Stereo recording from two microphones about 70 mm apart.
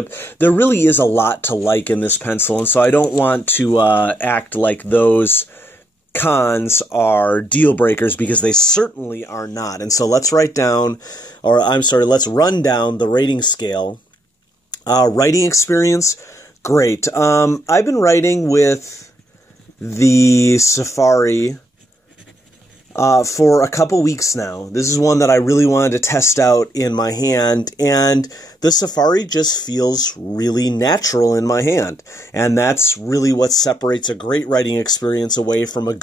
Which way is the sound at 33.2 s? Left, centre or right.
Left.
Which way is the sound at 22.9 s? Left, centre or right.
Left.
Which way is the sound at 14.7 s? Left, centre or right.
Left.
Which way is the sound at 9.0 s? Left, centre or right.
Left.